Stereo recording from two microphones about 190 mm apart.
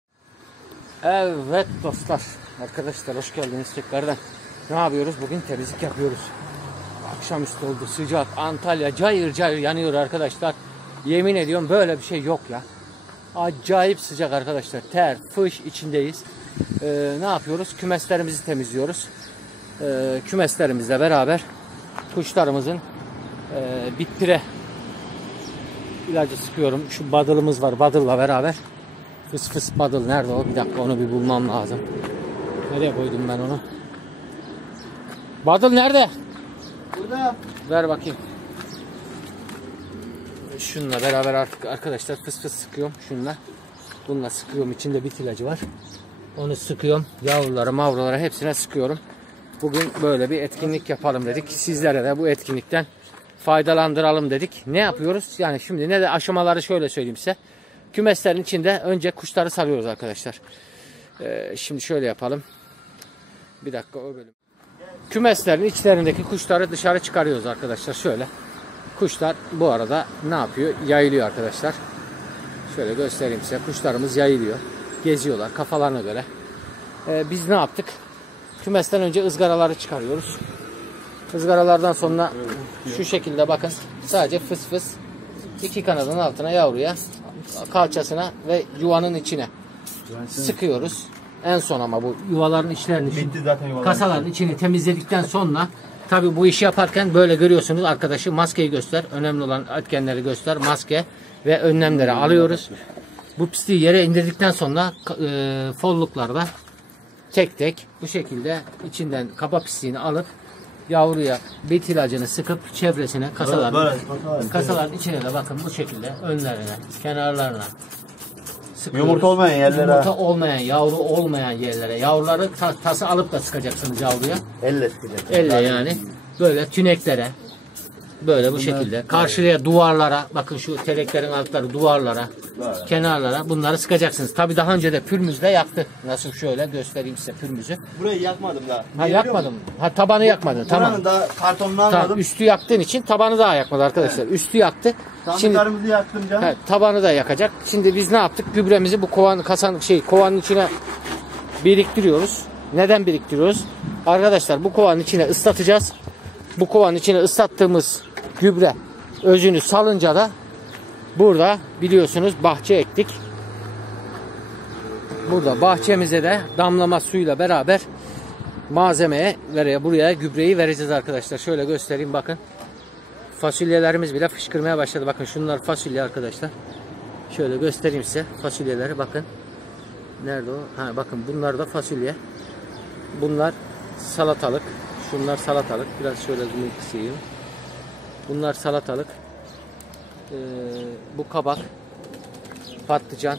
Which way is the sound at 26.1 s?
5° left (ahead or behind).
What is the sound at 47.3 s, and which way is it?
Speech, 45° right (ahead or behind).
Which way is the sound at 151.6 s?
10° right (ahead or behind).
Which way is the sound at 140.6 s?
5° right (ahead or behind).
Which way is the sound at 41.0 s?
10° left (ahead or behind).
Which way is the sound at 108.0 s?
5° right (ahead or behind).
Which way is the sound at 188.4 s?
5° right (ahead or behind).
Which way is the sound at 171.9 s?
5° left (ahead or behind).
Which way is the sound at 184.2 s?
5° right (ahead or behind).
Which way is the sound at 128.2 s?
5° left (ahead or behind).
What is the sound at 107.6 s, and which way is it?
Speech, 5° left (ahead or behind).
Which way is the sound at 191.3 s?
Centre (ahead or behind).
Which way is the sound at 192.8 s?
Centre (ahead or behind).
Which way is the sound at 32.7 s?
30° right (ahead or behind).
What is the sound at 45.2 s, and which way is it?
Speech, 40° right (ahead or behind).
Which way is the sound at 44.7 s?
20° right (ahead or behind).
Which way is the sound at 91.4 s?
15° right (ahead or behind).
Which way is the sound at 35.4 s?
25° right (ahead or behind).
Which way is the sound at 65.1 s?
Centre (ahead or behind).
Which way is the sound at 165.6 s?
10° left (ahead or behind).